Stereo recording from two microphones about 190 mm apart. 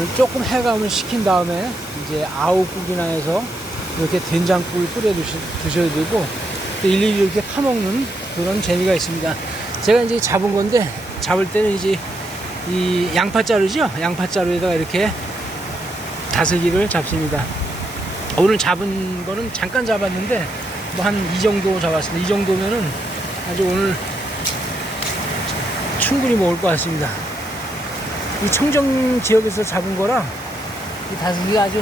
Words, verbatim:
조금 해감을 시킨 다음에 이제 아욱국이나 해서 이렇게 된장국을 끓여 드시, 드셔야 되고 또 일일이 이렇게 파먹는 그런 재미가 있습니다. 제가 이제 잡은 건데 잡을 때는 이제 이 양파자루죠. 양파자루에다가 이렇게 다슬기를 잡습니다. 오늘 잡은 거는 잠깐 잡았는데 뭐 한 이 정도 잡았습니다. 이 정도면은 아주 오늘 충분히 먹을 것 같습니다. 이 청정 지역에서 잡은 거라 이 다슬기가 아주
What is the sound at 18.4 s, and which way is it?
Speech, centre (ahead or behind).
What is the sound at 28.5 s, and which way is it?
Speech, 15° left (ahead or behind).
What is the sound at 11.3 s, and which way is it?
Speech, 5° left (ahead or behind).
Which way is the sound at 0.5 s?
Centre (ahead or behind).